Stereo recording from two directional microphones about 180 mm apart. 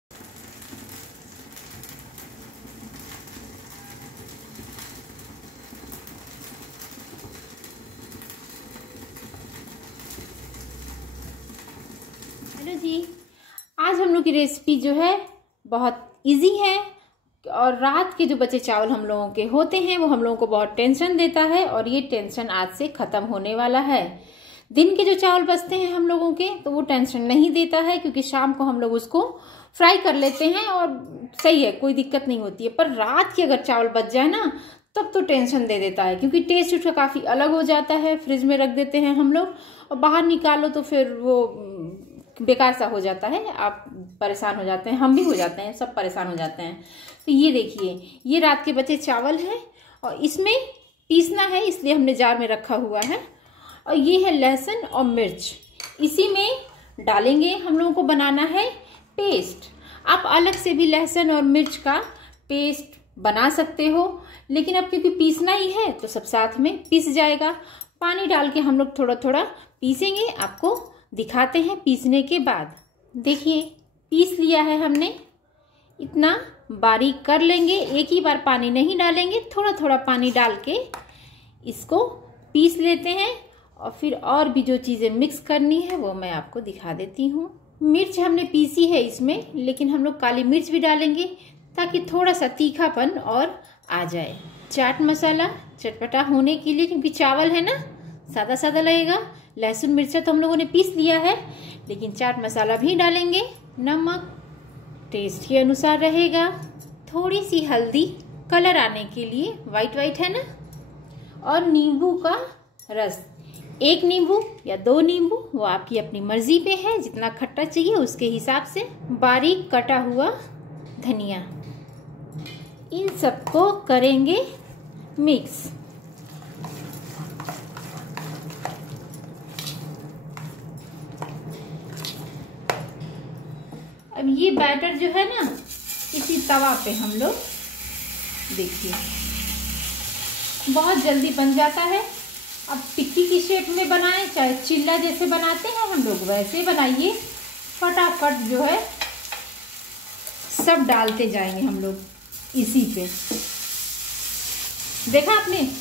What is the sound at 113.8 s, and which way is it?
A woman's voice, 35° left (ahead or behind).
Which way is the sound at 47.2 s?
30° left (ahead or behind).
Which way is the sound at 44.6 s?
30° left (ahead or behind).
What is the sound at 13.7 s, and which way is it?
A woman's voice, 35° left (ahead or behind).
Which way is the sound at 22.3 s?
25° left (ahead or behind).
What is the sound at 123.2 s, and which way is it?
A woman's voice, 30° left (ahead or behind).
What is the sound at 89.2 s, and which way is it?
A woman's voice, 35° left (ahead or behind).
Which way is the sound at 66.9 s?
35° left (ahead or behind).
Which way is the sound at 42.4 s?
30° left (ahead or behind).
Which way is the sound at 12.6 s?
35° left (ahead or behind).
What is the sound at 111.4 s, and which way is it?
A woman's voice, 20° left (ahead or behind).